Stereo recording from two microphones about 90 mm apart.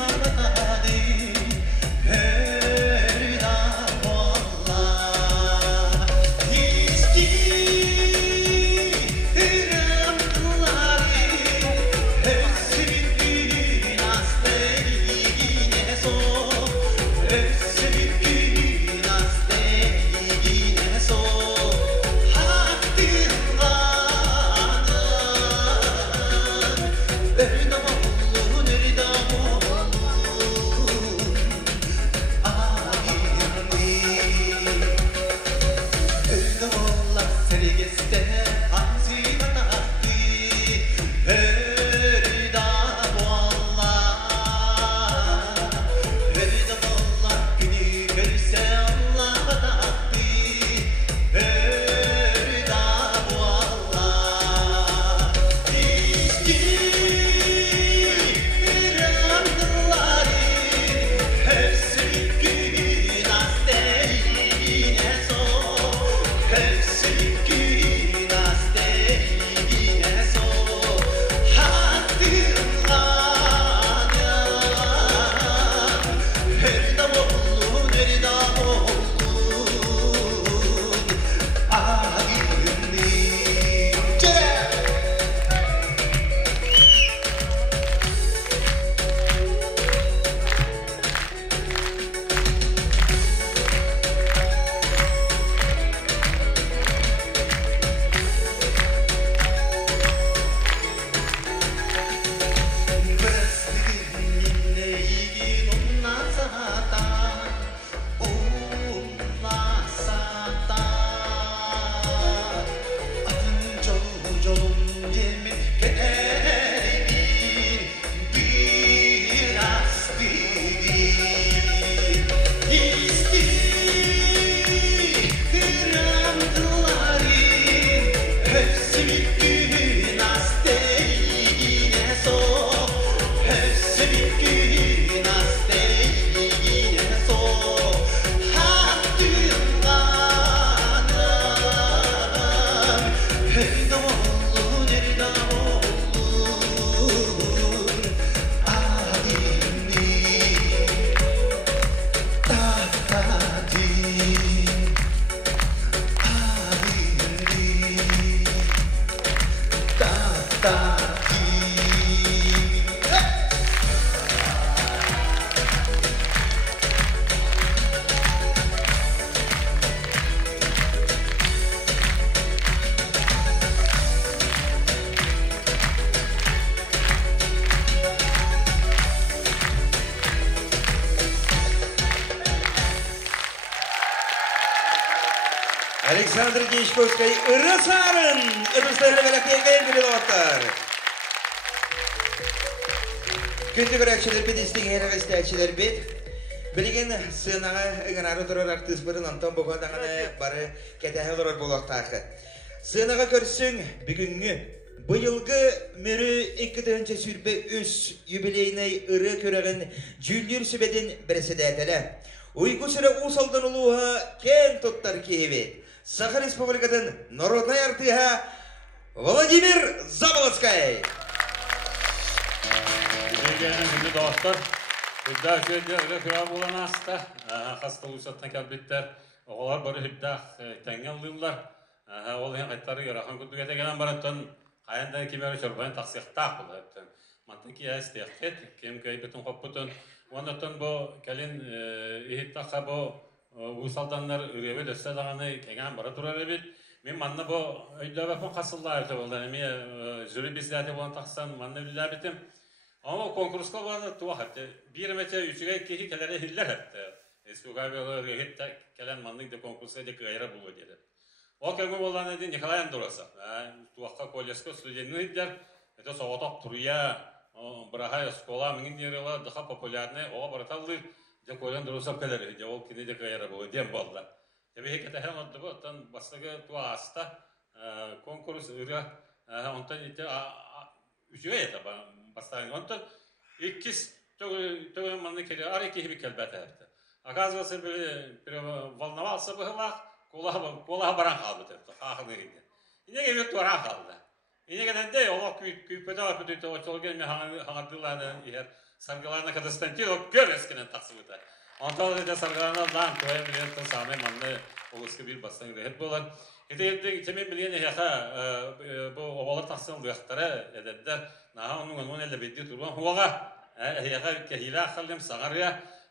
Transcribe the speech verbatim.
Aleksandr Gishkovskiy Irasarin Irislarla belakiyga elbiriyorlar. Günde görekçiler bir istek her istekçiler bir. Bilgin sınağa ıgınarı durar artist birin antan bu kadağına barı ketehe durar bolaktakı. Sınağa görsün bugünkü bu yılgı mürü iki dönce sürbe üç yübileyine ırı köregen Jülyür Sübedin birisi detele. Uygu süre usaldan uluğa ken tuttar kiyevi. Sakha Respublika'dan Narodnaya Artiha Vladimir Zabolotskay. Şimdi dostlar, burada şöyle öyle kırar bulan hasta, hasta uysattan kalbitler, oğlar böyle hüpte tengelliyimler, oğlayın kayıtları yarakan kutlukete gelen baratın, kayandan kimleri çorbayın taksiyaktak bulu hepten. Mantıki ya istiyaktet, kim kayıpetun koputun, ondan bu kalin ihittakha bu uysaldanlar üreve döste dağını kegen bara durar ebit. Men manna bu öydöbepon kasıllar ete boldan, emi jüri bizlete bolan taksan manna billah bitim. Ama konkurska vardı tuva hatta bir metre üçüge kehi kelere hiller hatta. Respublika böyle hitta kelen manning de konkursa de gayra bulu dedi. O kegu bolan dedi Nikolay Andorasa. Tuva kolyesko stüdyenini hiller. Ete soğutak turuya braha skola mingin yerela daha popülerne o baratallı. De Nikolay Andorasa kelere de o kini de gayra bulu diye bolda. Tabi hekete hem oldu bu tan bastaga tuva hasta konkurs ıra ondan ite üçüge yata Бастайын. Онтан иккис төгөн манны келе ар эки хибик келбете хепти. Оказывается, волновался бы хылак, кулаға баран қалды тепті, қақыны келді. Инеге бет баран қалды. Инегеден де олақ күйпеде өпіді очолген мен хаңардыланы егер сарғаларына Константинов көр ескенен тақсы бұты. Онтан өте сарғаларына дан туайын білетін сағымай манны олысқы бір бастайын рехет болан. Ете темен білген ехеқа бұл оғалар тақсын бұяқтары әдеттер Наha onun onun elde beddi turban huaga, ehiyaka kehila khalim sagarya,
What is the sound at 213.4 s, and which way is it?
A man's voice, 90° right.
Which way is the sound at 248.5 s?
25° right (ahead or behind).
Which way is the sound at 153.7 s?
15° left (ahead or behind).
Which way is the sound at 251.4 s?
85° right.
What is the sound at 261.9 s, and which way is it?
Speech, 90° right.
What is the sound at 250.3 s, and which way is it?
Speech, 90° right.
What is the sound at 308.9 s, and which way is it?
Mantra, 80° right.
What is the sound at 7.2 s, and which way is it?
Music, 90° right.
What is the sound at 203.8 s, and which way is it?
A man's voice, 90° right.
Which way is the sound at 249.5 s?
90° right.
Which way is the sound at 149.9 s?
15° left (ahead or behind).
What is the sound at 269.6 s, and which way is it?
Speech, 90° right.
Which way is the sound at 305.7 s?
90° right.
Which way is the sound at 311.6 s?
90° right.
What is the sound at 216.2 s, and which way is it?
A man's voice, 25° right (ahead or behind).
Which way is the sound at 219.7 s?
25° right (ahead or behind).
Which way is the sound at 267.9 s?
90° right.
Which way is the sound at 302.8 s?
20° left (ahead or behind).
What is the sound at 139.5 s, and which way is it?
Music, 15° left (ahead or behind).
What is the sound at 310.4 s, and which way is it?
A man's voice, 90° right.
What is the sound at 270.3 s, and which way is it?
A man's voice, 80° right.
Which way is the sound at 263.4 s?
90° right.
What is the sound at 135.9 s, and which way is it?
Music, 15° left (ahead or behind).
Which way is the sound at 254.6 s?
90° right.